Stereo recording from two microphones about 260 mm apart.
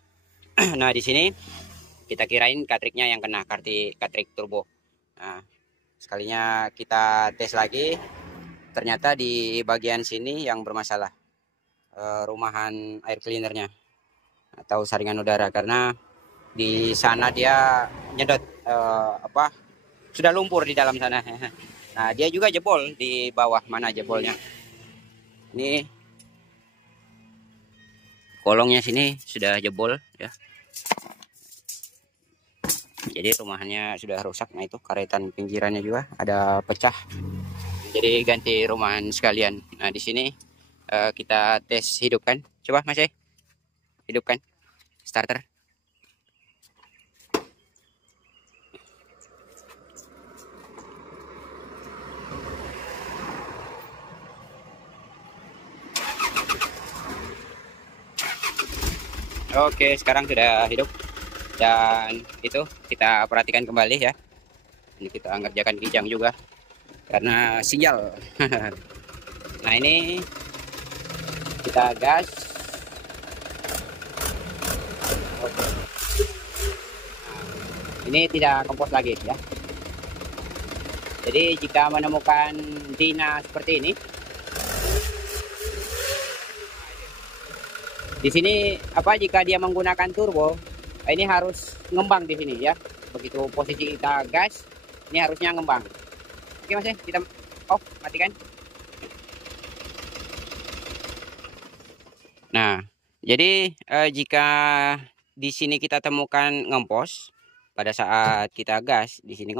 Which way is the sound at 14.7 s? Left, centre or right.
Centre.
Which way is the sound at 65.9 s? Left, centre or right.
Centre.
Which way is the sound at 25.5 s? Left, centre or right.
Centre.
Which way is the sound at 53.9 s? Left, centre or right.
Centre.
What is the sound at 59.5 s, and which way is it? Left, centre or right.
Speech, centre.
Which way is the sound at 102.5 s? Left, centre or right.
Centre.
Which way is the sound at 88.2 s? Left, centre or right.
Centre.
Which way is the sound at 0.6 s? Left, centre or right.
Centre.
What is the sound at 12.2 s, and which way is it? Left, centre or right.
Speech, right.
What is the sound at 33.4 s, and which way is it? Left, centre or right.
Speech, centre.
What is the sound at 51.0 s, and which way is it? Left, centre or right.
Vehicle, right.